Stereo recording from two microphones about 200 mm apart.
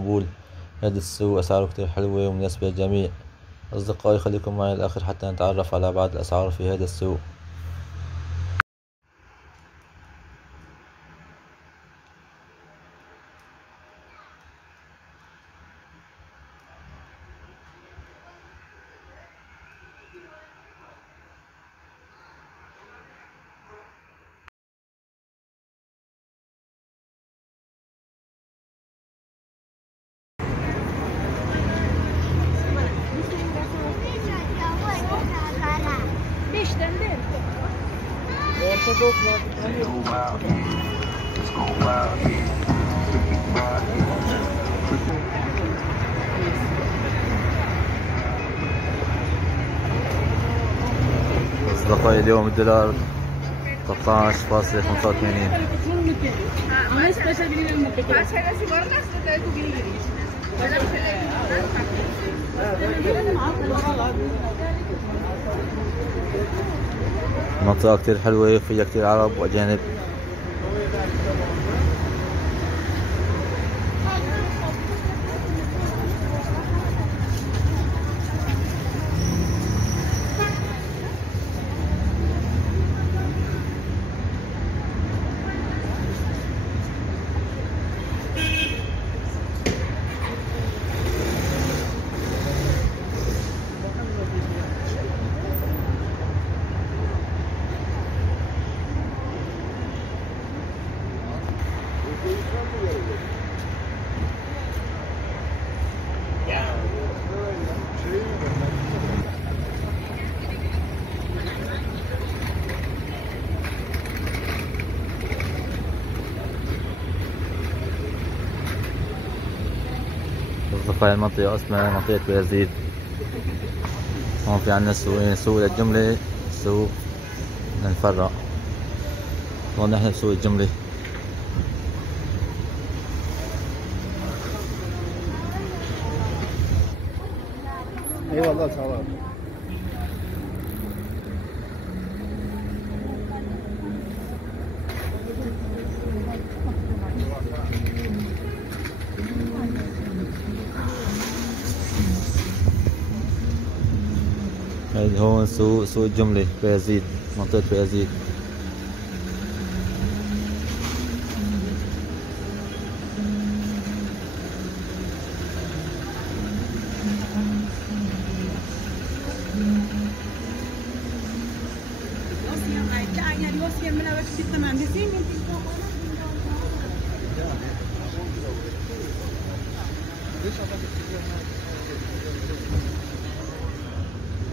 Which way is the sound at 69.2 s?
15° right (ahead or behind).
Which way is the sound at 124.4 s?
20° right (ahead or behind).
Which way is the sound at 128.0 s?
20° right (ahead or behind).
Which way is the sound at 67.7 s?
15° right (ahead or behind).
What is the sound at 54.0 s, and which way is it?
Speech, 15° right (ahead or behind).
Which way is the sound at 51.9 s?
15° right (ahead or behind).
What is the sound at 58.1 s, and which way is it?
Speech, 40° right (ahead or behind).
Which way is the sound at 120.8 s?
15° right (ahead or behind).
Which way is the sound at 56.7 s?
70° right (ahead or behind).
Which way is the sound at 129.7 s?
30° right (ahead or behind).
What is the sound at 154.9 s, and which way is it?
Speech, 25° right (ahead or behind).